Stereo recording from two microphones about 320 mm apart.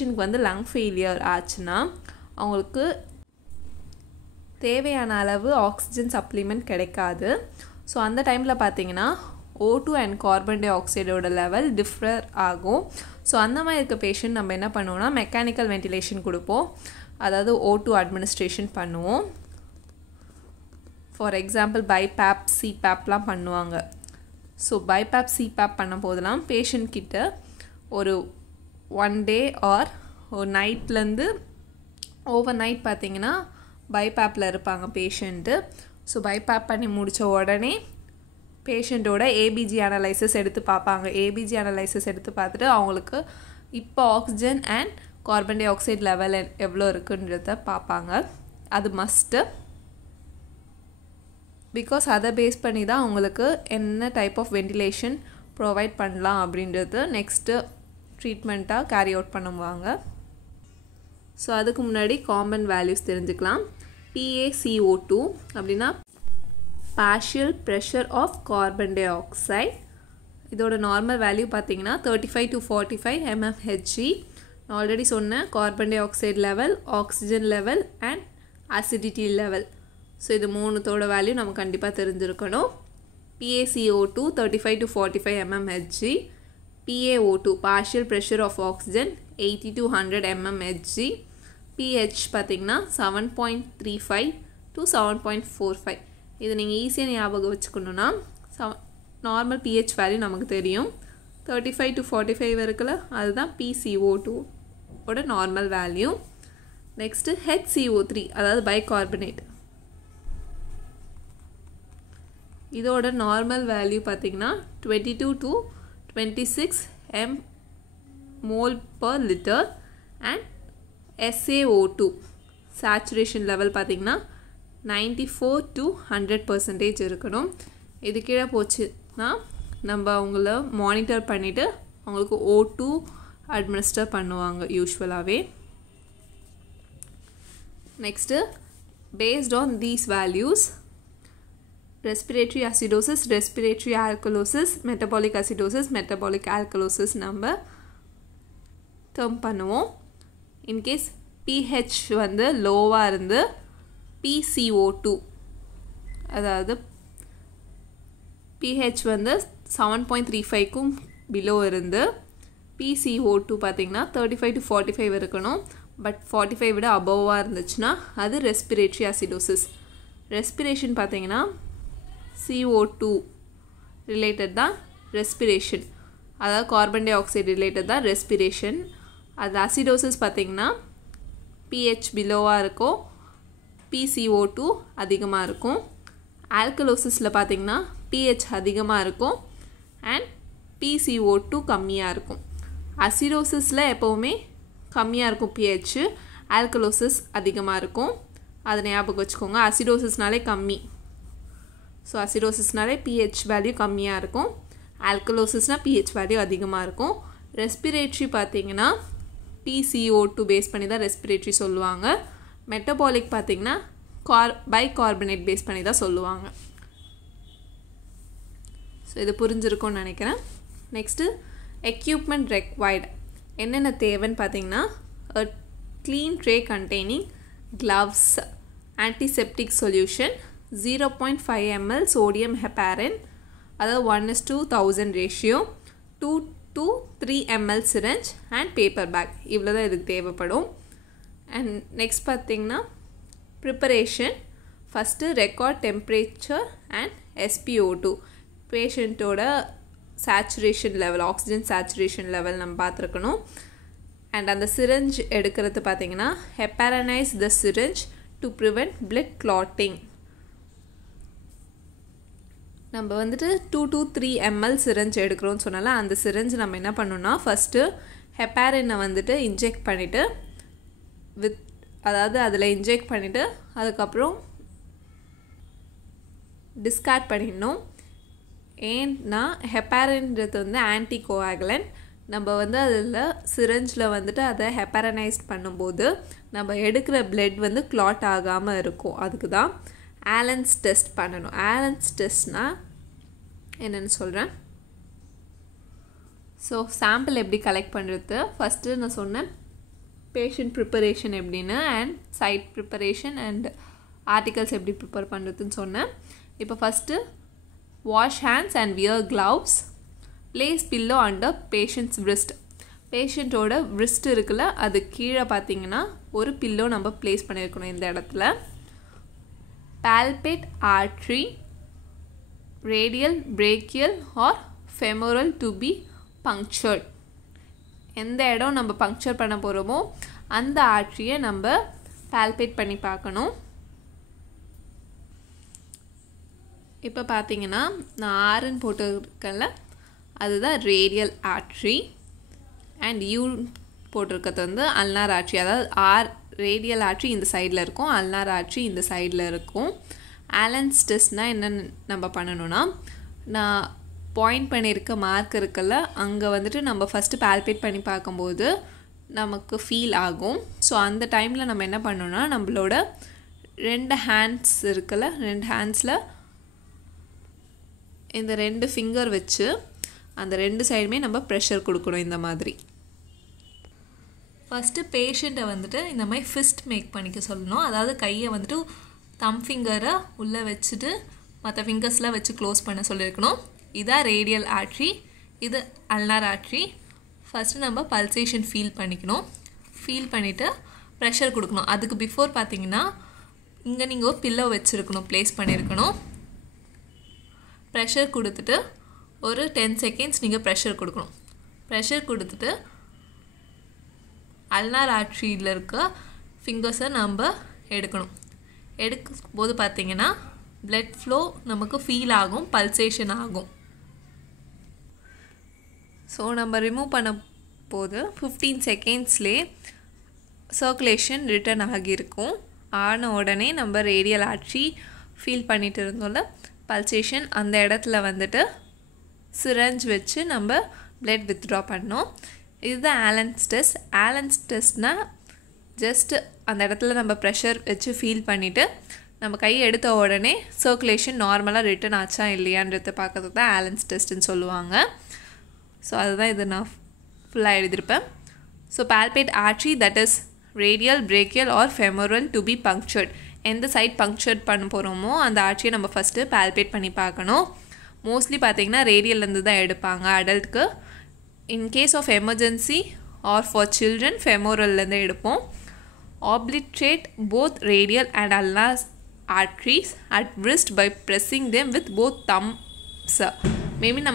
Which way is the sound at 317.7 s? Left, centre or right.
Centre.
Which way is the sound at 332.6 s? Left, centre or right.
Centre.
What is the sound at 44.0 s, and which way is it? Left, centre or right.
A woman's voice, centre.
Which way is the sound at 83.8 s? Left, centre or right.
Centre.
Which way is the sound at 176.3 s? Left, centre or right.
Centre.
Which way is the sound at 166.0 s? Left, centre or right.
Centre.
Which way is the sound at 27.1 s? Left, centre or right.
Centre.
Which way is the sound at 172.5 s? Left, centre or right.
Centre.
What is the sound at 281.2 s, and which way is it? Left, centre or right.
A woman's voice, centre.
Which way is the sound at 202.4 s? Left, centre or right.
Centre.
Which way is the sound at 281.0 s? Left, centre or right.
Left.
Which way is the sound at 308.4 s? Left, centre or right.
Centre.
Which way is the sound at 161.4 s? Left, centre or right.
Centre.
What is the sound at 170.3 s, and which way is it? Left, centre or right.
A woman's voice, centre.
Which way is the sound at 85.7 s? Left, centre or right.
Left.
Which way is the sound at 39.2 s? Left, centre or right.
Left.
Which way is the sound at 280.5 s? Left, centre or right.
Centre.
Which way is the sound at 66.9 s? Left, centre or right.
Centre.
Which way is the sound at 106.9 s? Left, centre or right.
Centre.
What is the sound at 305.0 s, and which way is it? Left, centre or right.
A woman's voice, centre.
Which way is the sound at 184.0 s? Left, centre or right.
Centre.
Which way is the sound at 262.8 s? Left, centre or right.
Centre.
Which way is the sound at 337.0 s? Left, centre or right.
Centre.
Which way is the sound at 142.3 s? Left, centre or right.
Centre.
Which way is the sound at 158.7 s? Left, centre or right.
Centre.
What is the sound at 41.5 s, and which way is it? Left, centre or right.
A woman's voice, centre.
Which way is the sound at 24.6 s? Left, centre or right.
Centre.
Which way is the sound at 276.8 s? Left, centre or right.
Centre.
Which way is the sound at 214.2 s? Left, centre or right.
Centre.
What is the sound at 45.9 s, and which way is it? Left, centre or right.
A man's voice, left.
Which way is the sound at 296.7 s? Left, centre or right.
Centre.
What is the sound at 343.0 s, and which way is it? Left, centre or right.
A woman's voice, centre.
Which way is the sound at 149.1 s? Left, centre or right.
Centre.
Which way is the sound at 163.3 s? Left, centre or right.
Centre.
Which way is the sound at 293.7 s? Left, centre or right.
Centre.